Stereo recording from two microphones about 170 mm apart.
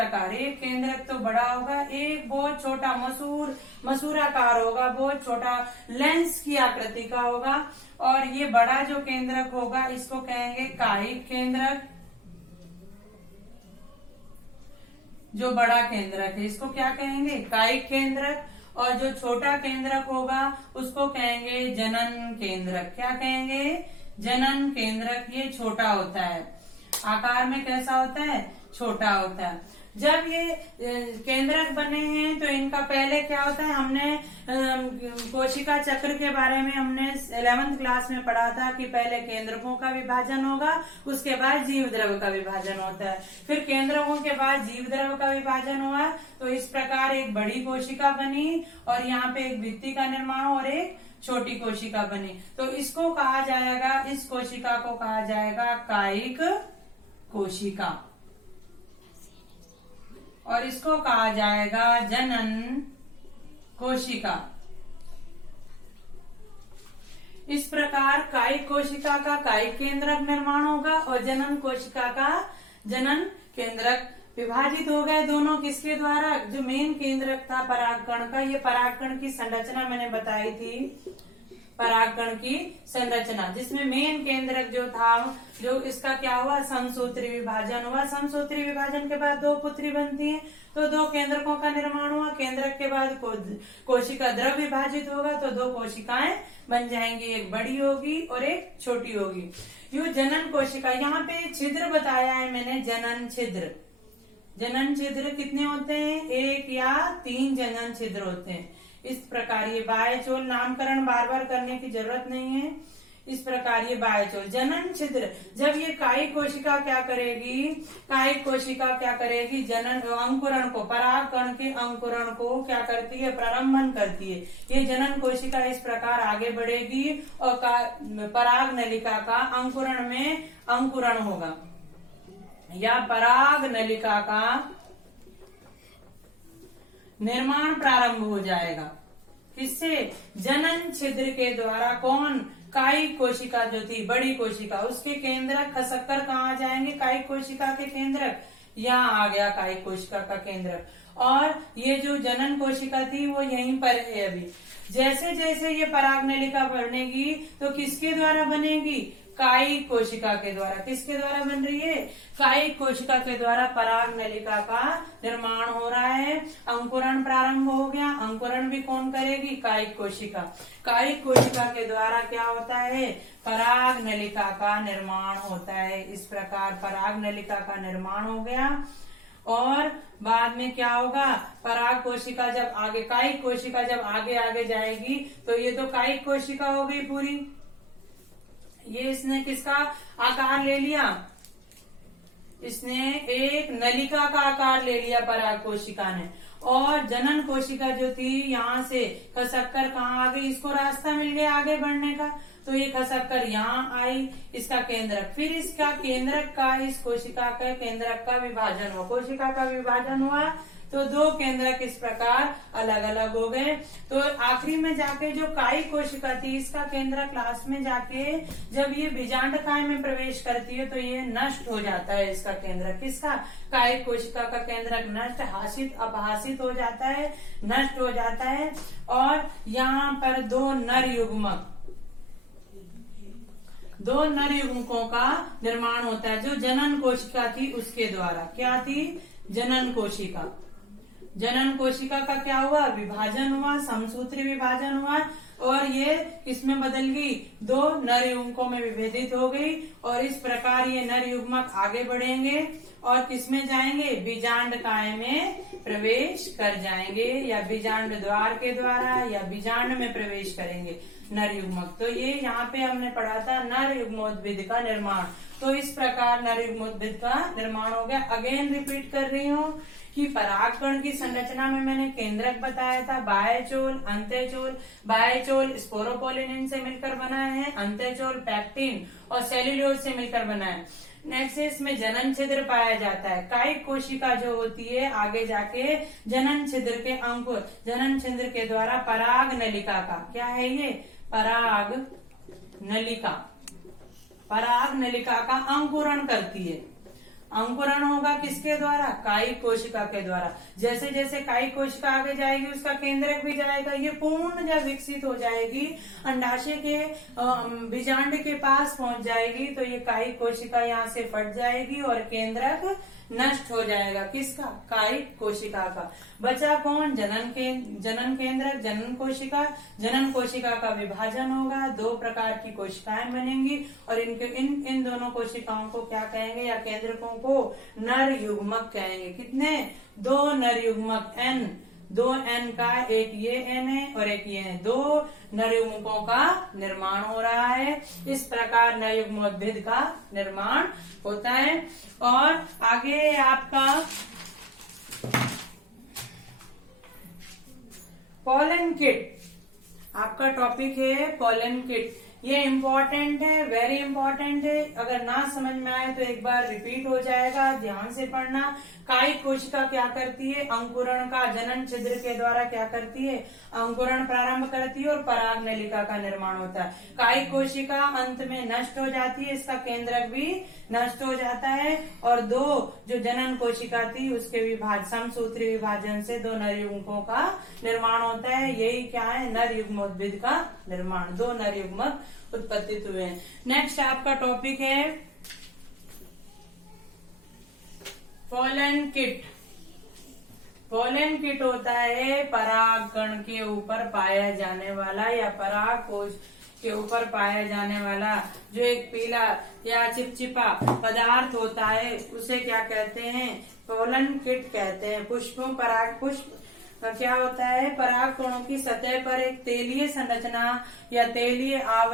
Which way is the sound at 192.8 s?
15° right (ahead or behind).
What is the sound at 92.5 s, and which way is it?
Speech, 20° right (ahead or behind).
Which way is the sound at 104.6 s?
20° right (ahead or behind).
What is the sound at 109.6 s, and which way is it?
Speech, 20° right (ahead or behind).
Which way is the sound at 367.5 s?
20° right (ahead or behind).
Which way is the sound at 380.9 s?
15° right (ahead or behind).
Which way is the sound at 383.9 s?
35° right (ahead or behind).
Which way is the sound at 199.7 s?
20° right (ahead or behind).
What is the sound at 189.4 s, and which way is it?
A woman's voice, 15° right (ahead or behind).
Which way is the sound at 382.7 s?
20° right (ahead or behind).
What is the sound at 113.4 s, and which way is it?
Speech, 20° right (ahead or behind).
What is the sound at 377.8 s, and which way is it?
Speech, 20° right (ahead or behind).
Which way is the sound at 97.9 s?
15° right (ahead or behind).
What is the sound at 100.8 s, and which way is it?
Speech, 15° right (ahead or behind).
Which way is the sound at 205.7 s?
20° right (ahead or behind).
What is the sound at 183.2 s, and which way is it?
Speech, 15° right (ahead or behind).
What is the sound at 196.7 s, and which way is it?
A woman's voice, 20° right (ahead or behind).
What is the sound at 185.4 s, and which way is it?
A woman's voice, 15° right (ahead or behind).